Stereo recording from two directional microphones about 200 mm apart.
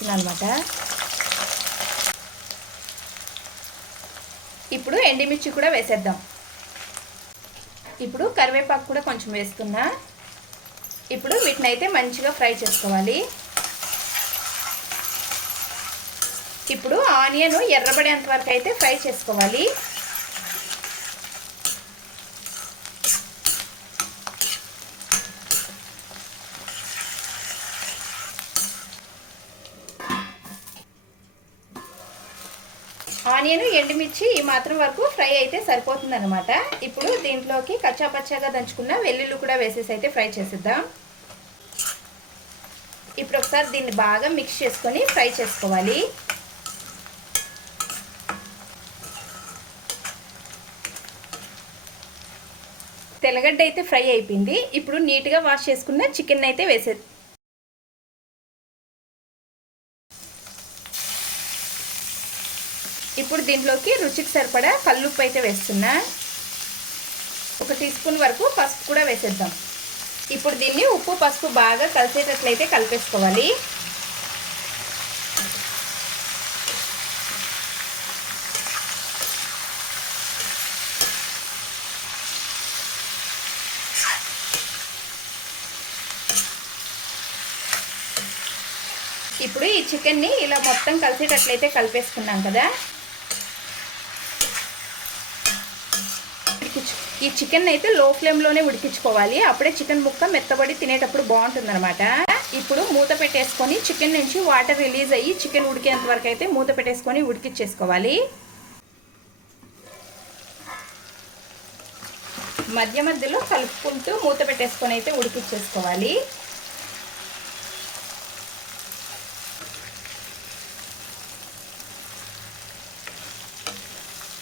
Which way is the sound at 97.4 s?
45° right (ahead or behind).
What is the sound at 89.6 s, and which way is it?
Speech, 40° right (ahead or behind).